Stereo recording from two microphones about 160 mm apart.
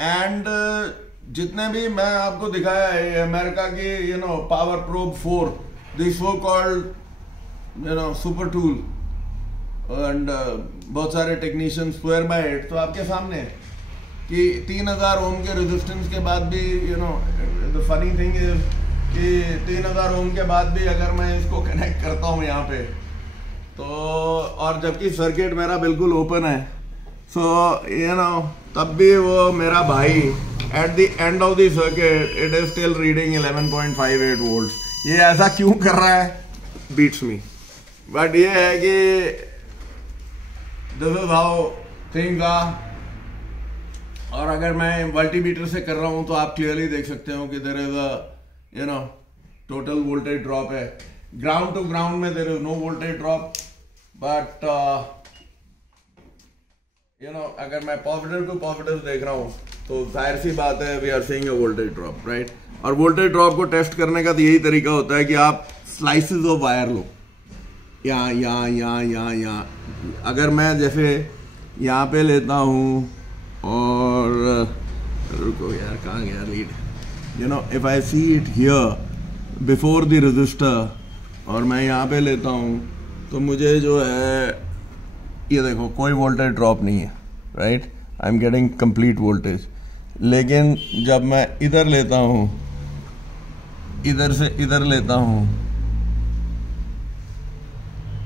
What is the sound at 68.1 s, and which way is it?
Speech, 45° left (ahead or behind).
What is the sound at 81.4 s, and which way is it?
Speech, 10° left (ahead or behind).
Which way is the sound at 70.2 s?
25° left (ahead or behind).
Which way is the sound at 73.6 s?
30° left (ahead or behind).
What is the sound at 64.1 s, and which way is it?
A man's voice, 5° right (ahead or behind).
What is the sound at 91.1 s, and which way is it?
A man's voice, 55° left (ahead or behind).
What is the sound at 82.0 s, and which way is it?
Speech, 25° left (ahead or behind).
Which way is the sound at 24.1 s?
Centre (ahead or behind).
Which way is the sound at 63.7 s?
10° left (ahead or behind).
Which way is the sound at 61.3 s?
10° left (ahead or behind).